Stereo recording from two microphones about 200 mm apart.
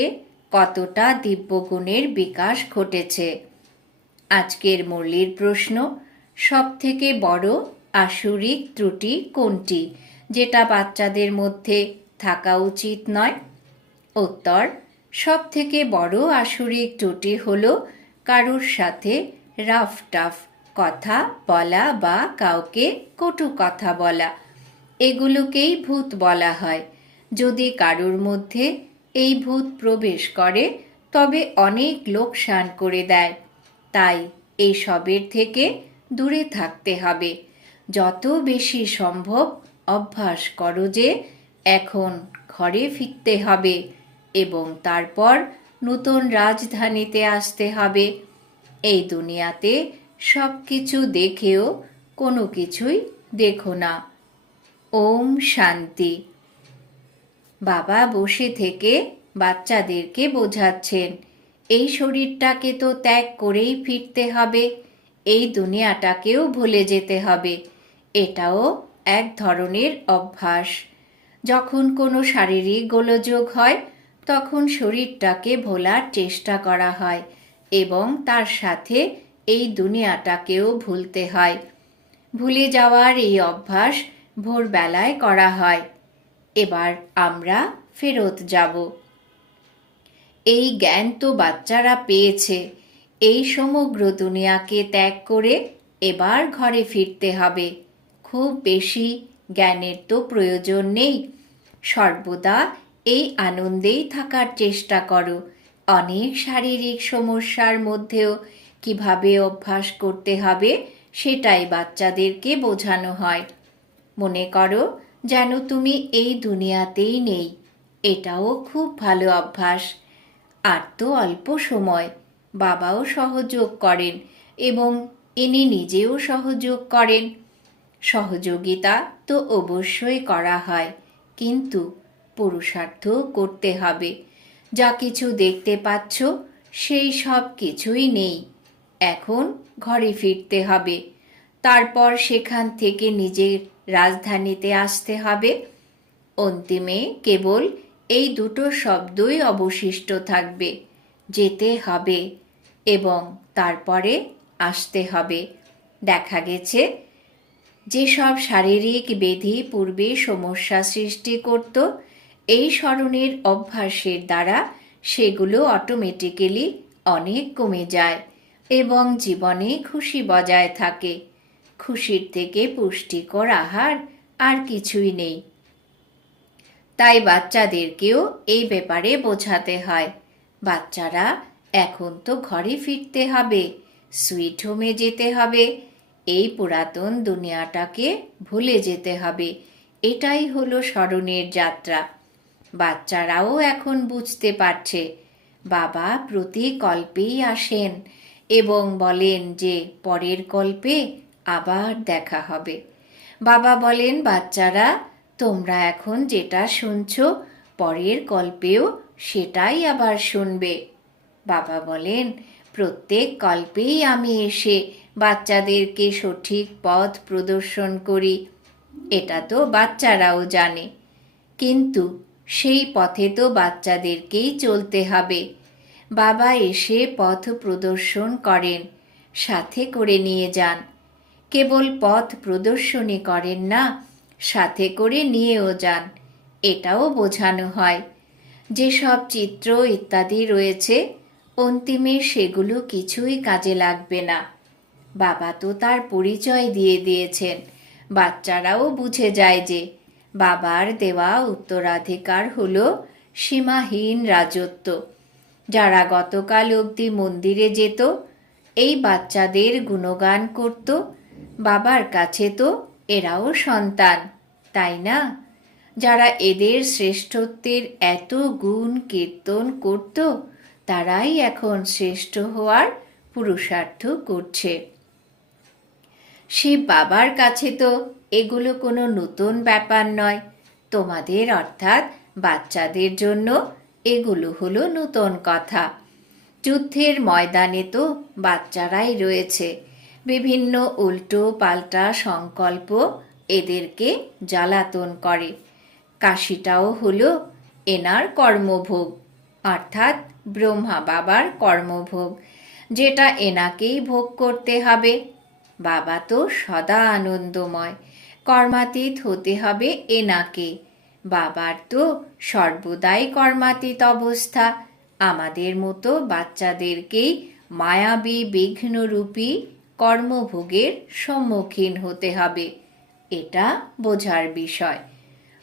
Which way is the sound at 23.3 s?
45° left (ahead or behind).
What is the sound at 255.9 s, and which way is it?
Speech, 40° left (ahead or behind).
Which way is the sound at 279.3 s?
45° left (ahead or behind).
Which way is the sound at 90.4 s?
45° left (ahead or behind).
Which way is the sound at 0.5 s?
45° left (ahead or behind).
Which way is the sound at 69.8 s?
45° left (ahead or behind).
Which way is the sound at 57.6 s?
50° left (ahead or behind).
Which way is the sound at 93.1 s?
45° left (ahead or behind).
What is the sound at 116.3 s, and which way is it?
A woman's voice, 45° left (ahead or behind).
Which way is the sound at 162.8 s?
45° left (ahead or behind).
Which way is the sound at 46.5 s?
45° left (ahead or behind).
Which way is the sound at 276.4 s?
45° left (ahead or behind).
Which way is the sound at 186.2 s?
45° left (ahead or behind).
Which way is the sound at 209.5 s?
45° left (ahead or behind).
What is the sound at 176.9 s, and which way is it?
A woman's voice, 45° left (ahead or behind).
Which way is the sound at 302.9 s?
45° left (ahead or behind).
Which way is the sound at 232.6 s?
40° left (ahead or behind).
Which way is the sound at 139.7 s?
45° left (ahead or behind).